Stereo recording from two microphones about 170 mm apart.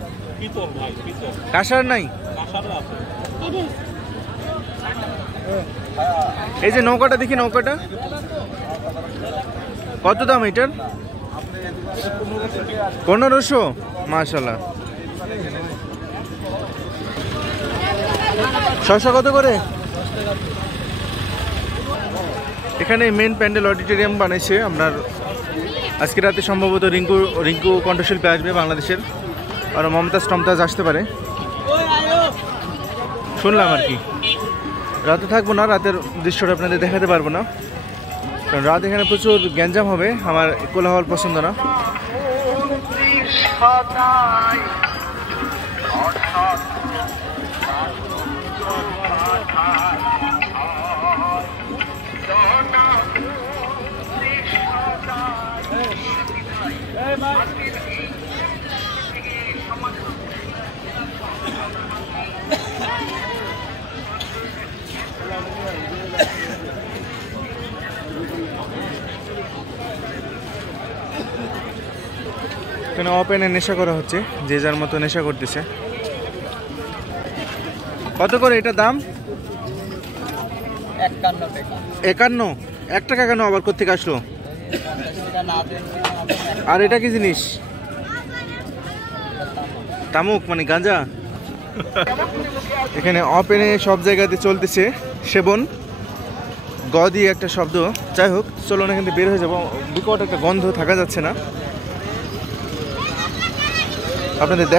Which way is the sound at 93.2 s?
Centre (ahead or behind).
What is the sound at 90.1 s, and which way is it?
A man's voice, 10° left (ahead or behind).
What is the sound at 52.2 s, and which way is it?
Vehicle, 55° left (ahead or behind).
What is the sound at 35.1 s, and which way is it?
Speech, 25° right (ahead or behind).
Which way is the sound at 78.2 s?
10° left (ahead or behind).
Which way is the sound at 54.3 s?
30° left (ahead or behind).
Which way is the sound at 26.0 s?
10° right (ahead or behind).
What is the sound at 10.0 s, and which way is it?
Speech, 5° left (ahead or behind).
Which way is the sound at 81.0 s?
70° left (ahead or behind).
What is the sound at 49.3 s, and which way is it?
Music, 30° left (ahead or behind).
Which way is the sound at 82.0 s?
15° left (ahead or behind).